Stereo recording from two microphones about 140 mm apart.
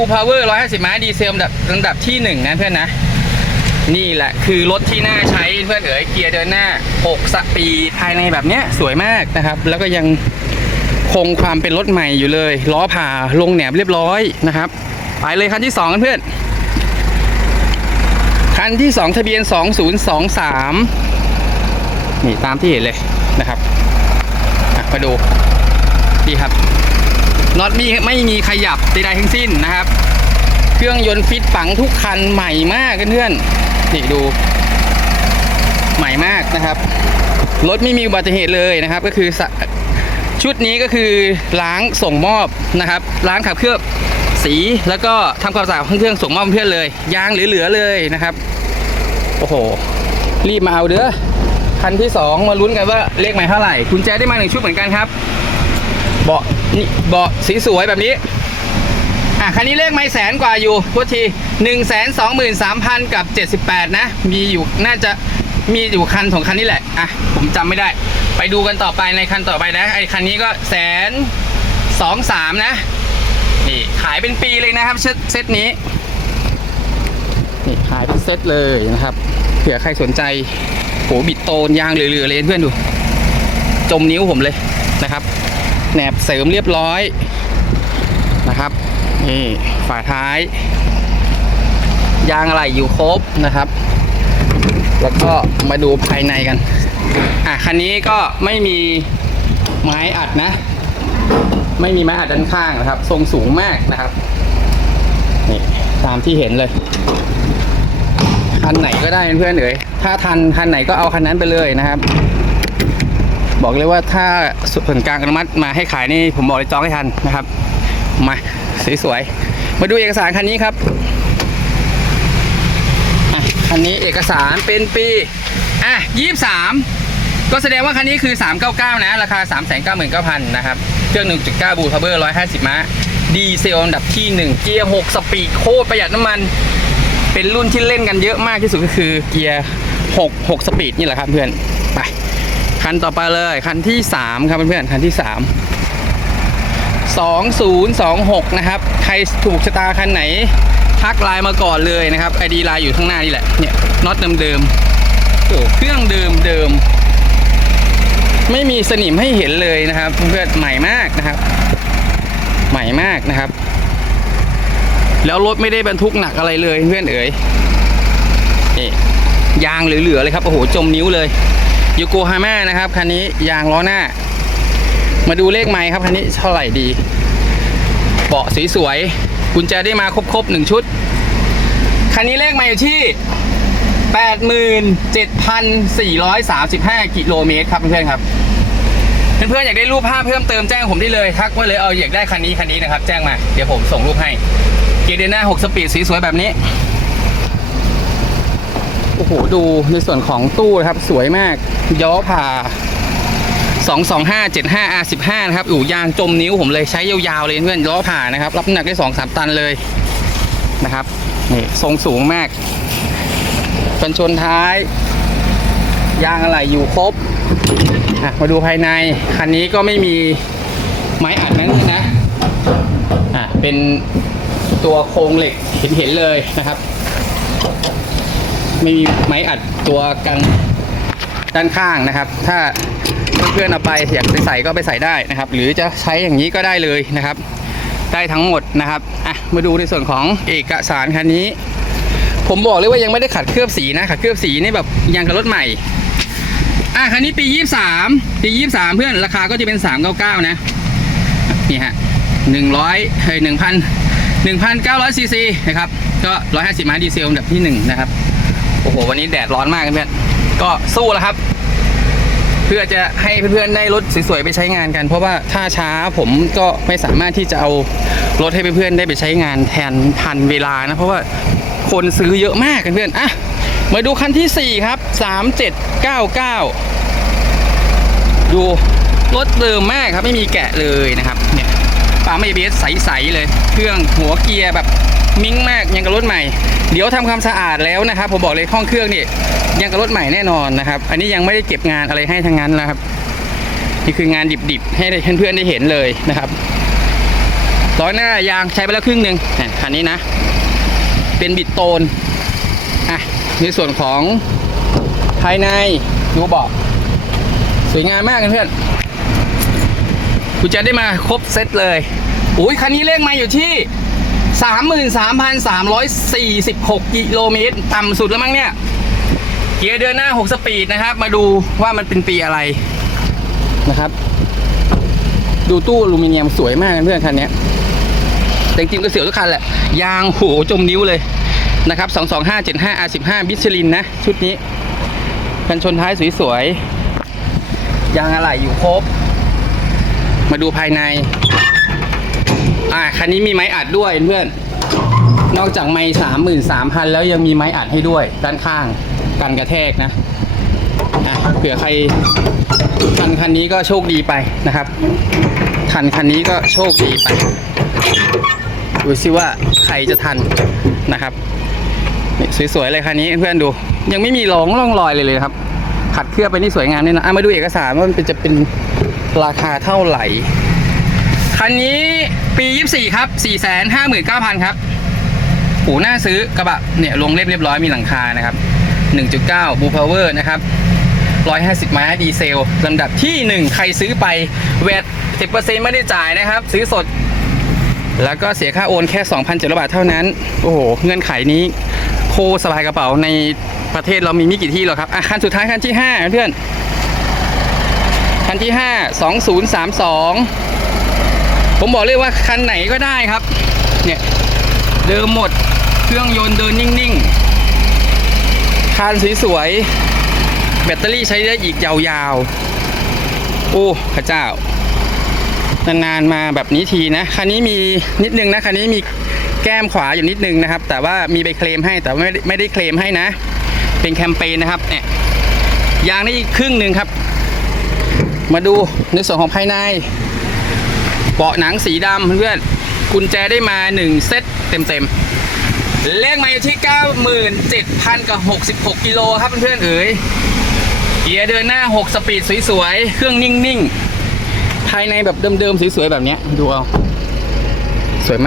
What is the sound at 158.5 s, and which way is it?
Speech, 10° right (ahead or behind).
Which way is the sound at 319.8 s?
5° left (ahead or behind).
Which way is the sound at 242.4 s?
25° right (ahead or behind).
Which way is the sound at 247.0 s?
Centre (ahead or behind).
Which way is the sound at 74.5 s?
15° right (ahead or behind).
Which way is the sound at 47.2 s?
15° right (ahead or behind).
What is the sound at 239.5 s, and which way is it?
Speech, 20° left (ahead or behind).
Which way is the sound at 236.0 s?
20° right (ahead or behind).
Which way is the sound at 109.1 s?
25° left (ahead or behind).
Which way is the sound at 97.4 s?
Centre (ahead or behind).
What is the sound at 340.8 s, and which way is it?
Speech, 20° right (ahead or behind).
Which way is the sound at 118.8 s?
10° right (ahead or behind).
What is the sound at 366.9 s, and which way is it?
Speech, 5° right (ahead or behind).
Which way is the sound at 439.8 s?
10° left (ahead or behind).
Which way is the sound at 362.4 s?
25° right (ahead or behind).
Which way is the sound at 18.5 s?
20° right (ahead or behind).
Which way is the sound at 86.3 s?
5° right (ahead or behind).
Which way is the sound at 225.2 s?
30° left (ahead or behind).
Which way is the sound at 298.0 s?
10° right (ahead or behind).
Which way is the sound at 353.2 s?
45° left (ahead or behind).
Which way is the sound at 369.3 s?
35° right (ahead or behind).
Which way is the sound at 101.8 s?
30° left (ahead or behind).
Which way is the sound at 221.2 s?
55° left (ahead or behind).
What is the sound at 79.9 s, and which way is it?
Speech, 10° left (ahead or behind).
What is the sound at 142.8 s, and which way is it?
Speech, 5° left (ahead or behind).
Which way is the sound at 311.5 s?
15° right (ahead or behind).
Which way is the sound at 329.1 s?
20° right (ahead or behind).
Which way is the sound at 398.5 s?
5° right (ahead or behind).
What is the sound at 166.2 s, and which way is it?
Speech, 15° left (ahead or behind).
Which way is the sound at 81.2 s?
10° right (ahead or behind).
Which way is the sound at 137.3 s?
15° right (ahead or behind).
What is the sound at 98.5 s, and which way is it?
Speech, 20° left (ahead or behind).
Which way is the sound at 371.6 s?
10° right (ahead or behind).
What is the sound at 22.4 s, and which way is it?
Speech, centre (ahead or behind).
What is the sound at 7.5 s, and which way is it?
Speech, 15° right (ahead or behind).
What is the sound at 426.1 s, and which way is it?
Speech, 5° right (ahead or behind).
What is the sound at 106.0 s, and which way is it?
Speech, 45° left (ahead or behind).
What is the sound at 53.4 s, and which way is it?
Speech, 15° right (ahead or behind).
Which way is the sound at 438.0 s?
20° left (ahead or behind).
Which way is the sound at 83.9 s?
5° right (ahead or behind).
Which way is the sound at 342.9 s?
10° right (ahead or behind).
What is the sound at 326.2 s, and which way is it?
Speech, 35° left (ahead or behind).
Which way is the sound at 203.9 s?
Centre (ahead or behind).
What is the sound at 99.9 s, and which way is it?
Speech, 55° left (ahead or behind).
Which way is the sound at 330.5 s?
5° right (ahead or behind).